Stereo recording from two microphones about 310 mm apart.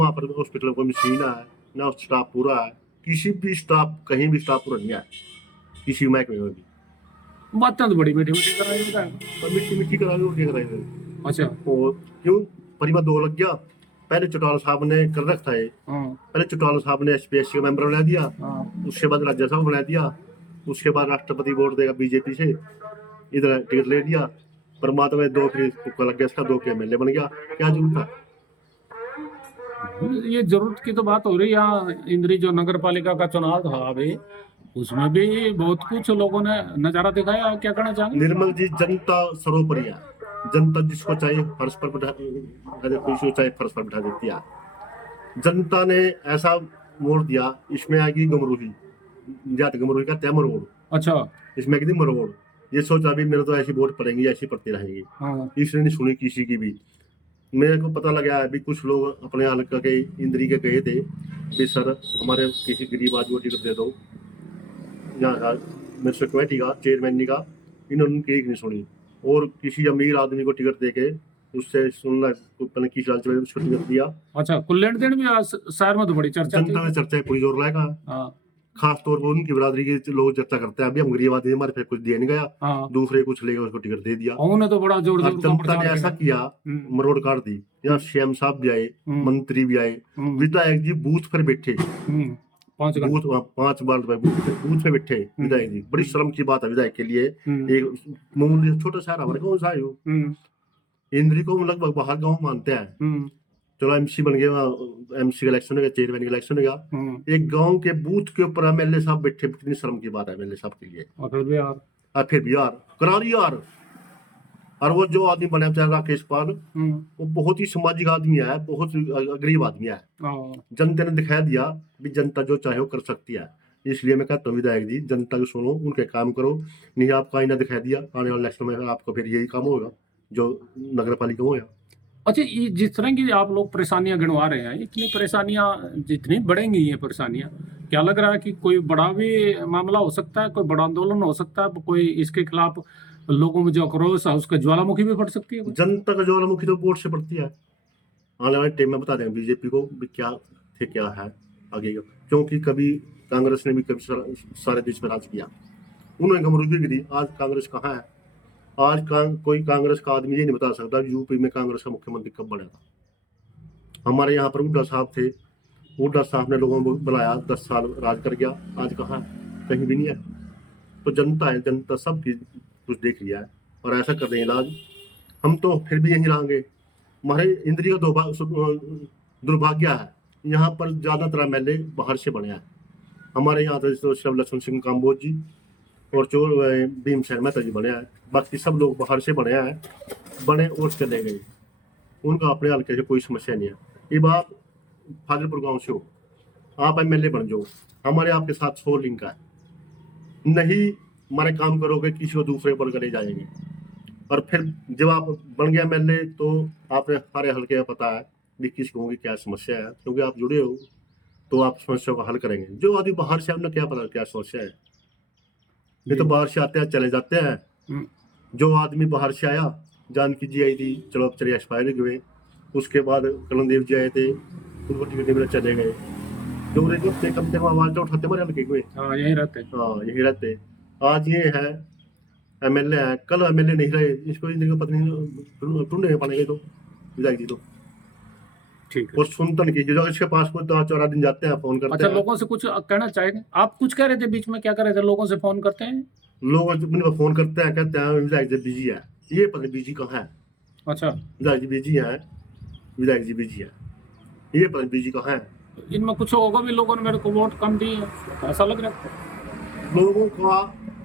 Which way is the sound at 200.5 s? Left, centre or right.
Centre.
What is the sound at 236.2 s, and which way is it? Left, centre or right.
Speech, centre.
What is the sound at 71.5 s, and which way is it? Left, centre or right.
Speech, centre.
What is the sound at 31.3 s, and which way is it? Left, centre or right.
Speech, right.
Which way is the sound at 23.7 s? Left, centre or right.
Centre.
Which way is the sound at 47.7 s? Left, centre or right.
Centre.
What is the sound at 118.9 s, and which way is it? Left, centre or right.
Speech, centre.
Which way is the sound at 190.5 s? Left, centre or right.
Centre.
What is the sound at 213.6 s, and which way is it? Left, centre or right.
Speech, centre.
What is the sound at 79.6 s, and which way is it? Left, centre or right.
Speech, centre.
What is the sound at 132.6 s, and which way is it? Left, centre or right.
Speech, right.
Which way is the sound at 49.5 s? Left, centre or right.
Centre.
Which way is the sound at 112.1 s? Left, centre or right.
Centre.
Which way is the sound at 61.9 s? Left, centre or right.
Left.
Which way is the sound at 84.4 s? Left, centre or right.
Right.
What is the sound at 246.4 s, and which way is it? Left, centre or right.
Speech, centre.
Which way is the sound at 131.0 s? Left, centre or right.
Centre.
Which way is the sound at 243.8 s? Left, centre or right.
Centre.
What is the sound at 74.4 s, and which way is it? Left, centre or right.
Speech, centre.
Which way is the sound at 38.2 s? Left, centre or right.
Centre.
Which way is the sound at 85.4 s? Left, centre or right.
Centre.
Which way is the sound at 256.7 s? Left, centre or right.
Centre.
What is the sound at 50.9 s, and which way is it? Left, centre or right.
Speech, centre.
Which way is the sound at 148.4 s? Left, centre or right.
Centre.